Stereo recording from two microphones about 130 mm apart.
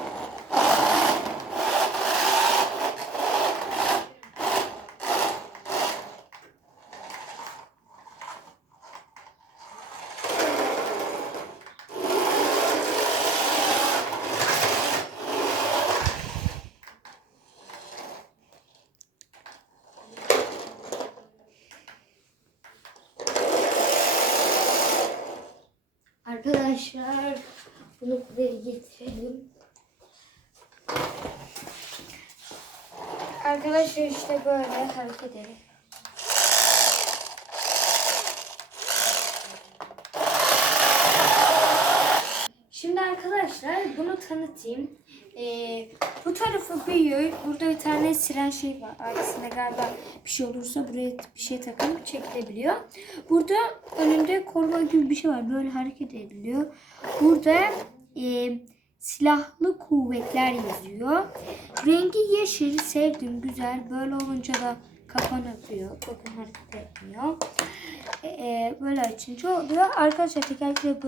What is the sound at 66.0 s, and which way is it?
Speech, 25° left (ahead or behind).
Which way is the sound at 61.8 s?
20° right (ahead or behind).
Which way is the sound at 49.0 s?
20° left (ahead or behind).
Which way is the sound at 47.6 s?
10° left (ahead or behind).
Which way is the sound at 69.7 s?
20° left (ahead or behind).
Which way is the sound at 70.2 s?
10° left (ahead or behind).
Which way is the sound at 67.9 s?
15° right (ahead or behind).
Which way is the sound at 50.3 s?
35° left (ahead or behind).